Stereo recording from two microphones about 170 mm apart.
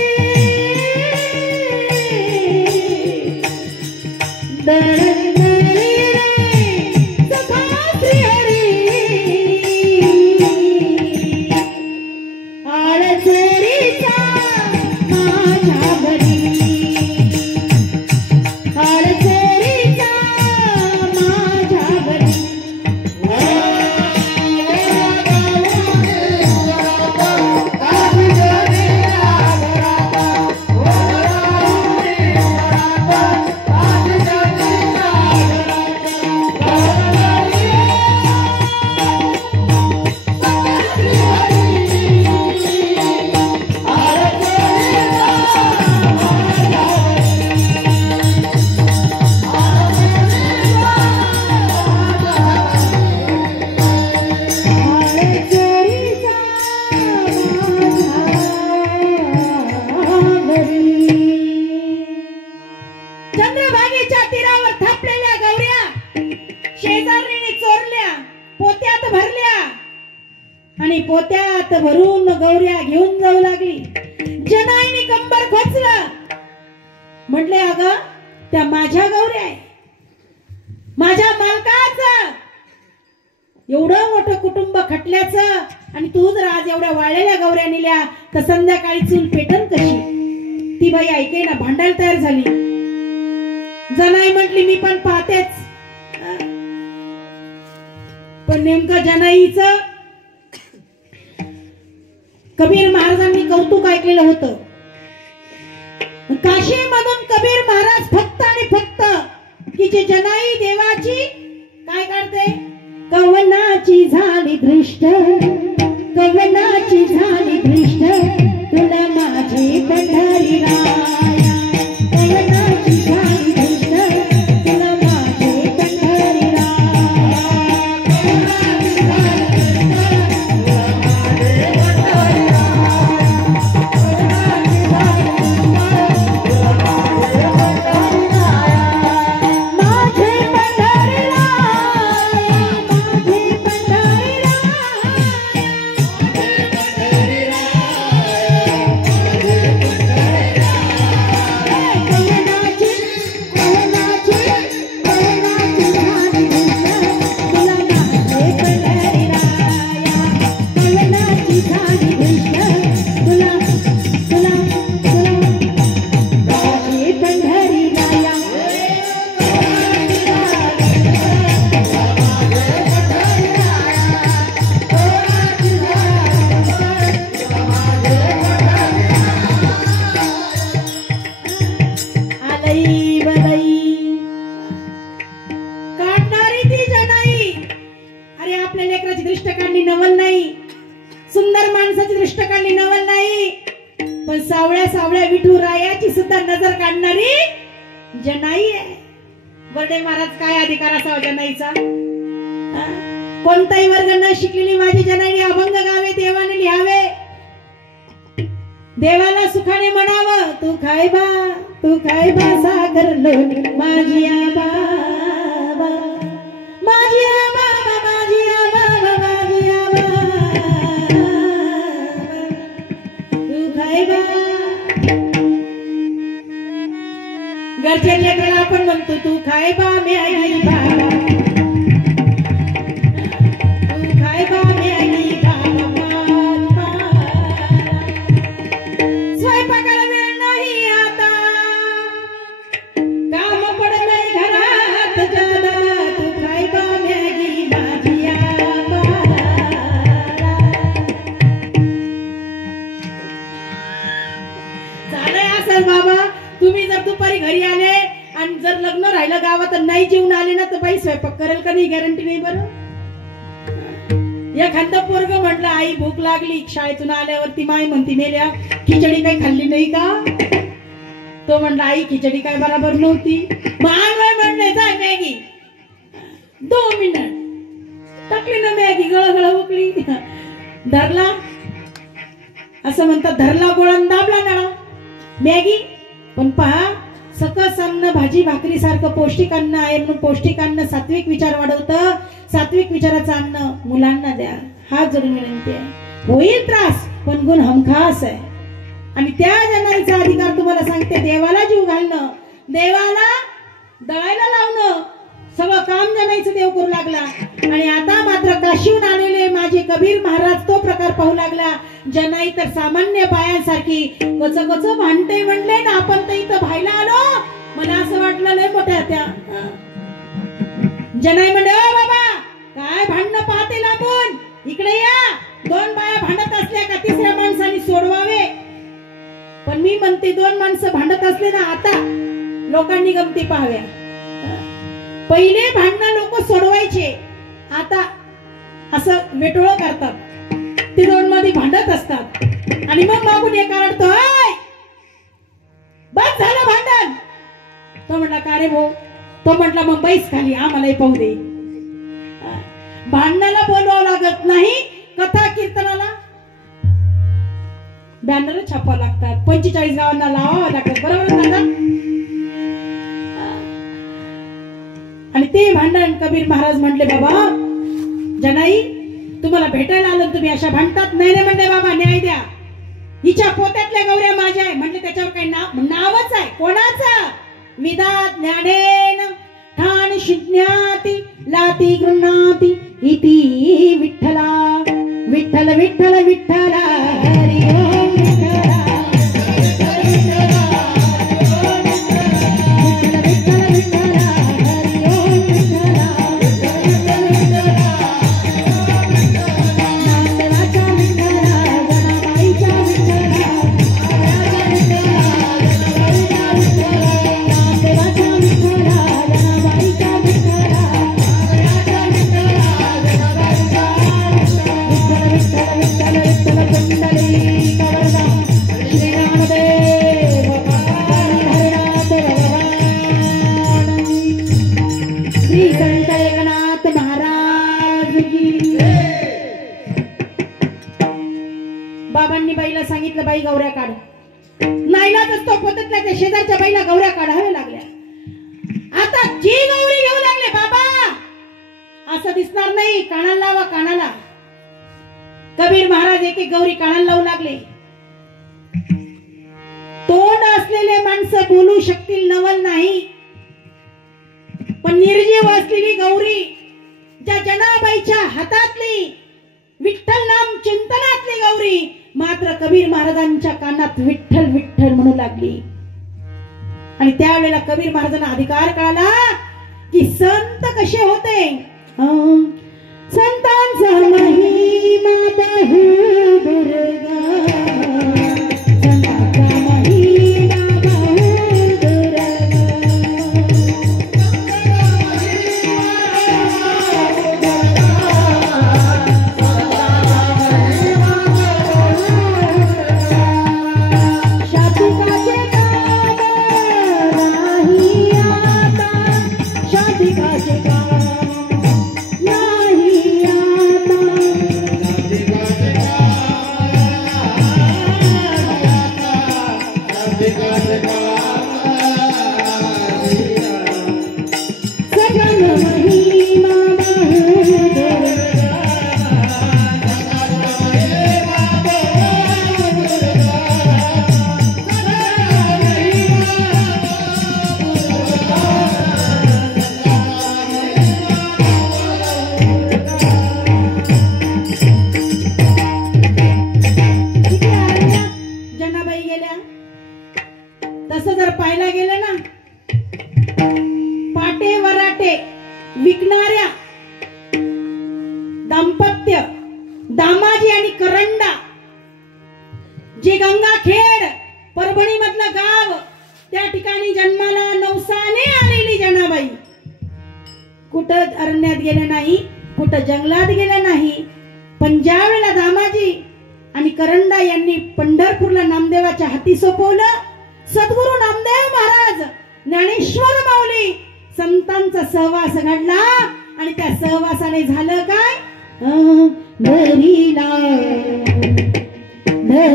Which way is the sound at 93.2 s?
10° right (ahead or behind).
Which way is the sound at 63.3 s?
50° left (ahead or behind).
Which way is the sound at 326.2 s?
50° left (ahead or behind).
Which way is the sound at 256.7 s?
50° left (ahead or behind).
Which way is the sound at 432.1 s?
50° left (ahead or behind).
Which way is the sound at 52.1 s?
Centre (ahead or behind).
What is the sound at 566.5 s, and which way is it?
A woman's voice, 50° left (ahead or behind).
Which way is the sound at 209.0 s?
50° left (ahead or behind).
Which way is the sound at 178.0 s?
45° left (ahead or behind).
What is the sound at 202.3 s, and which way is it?
Music, 15° right (ahead or behind).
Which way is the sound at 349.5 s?
50° left (ahead or behind).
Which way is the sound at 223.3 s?
50° left (ahead or behind).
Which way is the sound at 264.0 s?
50° left (ahead or behind).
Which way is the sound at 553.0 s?
50° left (ahead or behind).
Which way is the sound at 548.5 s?
50° left (ahead or behind).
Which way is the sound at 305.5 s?
55° left (ahead or behind).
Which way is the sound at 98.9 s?
50° left (ahead or behind).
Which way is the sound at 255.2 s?
50° left (ahead or behind).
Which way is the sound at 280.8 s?
50° left (ahead or behind).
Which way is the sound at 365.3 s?
50° left (ahead or behind).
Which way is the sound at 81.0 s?
50° left (ahead or behind).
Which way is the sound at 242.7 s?
45° left (ahead or behind).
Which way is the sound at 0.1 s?
50° left (ahead or behind).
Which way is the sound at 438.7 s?
50° left (ahead or behind).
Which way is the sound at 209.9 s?
50° left (ahead or behind).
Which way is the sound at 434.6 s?
50° left (ahead or behind).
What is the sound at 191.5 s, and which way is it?
Music, 50° left (ahead or behind).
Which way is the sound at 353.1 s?
50° left (ahead or behind).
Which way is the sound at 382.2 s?
50° left (ahead or behind).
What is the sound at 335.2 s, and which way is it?
A woman's voice, 50° left (ahead or behind).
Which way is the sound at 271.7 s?
50° left (ahead or behind).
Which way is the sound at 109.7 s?
50° left (ahead or behind).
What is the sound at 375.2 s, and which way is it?
A woman's voice, 50° left (ahead or behind).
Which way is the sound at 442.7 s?
50° left (ahead or behind).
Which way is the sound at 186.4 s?
50° left (ahead or behind).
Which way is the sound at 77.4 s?
50° left (ahead or behind).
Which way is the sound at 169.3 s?
50° left (ahead or behind).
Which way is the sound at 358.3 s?
50° left (ahead or behind).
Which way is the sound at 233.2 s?
50° left (ahead or behind).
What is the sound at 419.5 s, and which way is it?
Music, 45° left (ahead or behind).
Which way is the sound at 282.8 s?
50° left (ahead or behind).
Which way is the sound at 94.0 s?
50° left (ahead or behind).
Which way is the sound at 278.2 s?
50° left (ahead or behind).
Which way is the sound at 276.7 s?
50° left (ahead or behind).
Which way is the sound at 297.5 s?
50° left (ahead or behind).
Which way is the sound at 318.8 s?
50° left (ahead or behind).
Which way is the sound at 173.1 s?
50° left (ahead or behind).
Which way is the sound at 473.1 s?
50° left (ahead or behind).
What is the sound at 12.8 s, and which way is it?
Music, 50° left (ahead or behind).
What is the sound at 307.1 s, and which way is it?
Speech, 45° left (ahead or behind).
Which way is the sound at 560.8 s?
50° left (ahead or behind).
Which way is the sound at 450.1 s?
50° left (ahead or behind).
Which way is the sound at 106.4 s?
50° left (ahead or behind).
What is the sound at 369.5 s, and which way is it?
Speech, 50° left (ahead or behind).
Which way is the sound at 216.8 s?
50° left (ahead or behind).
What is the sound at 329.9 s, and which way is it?
A woman's voice, 50° left (ahead or behind).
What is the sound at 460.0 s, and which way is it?
A woman's voice, 50° left (ahead or behind).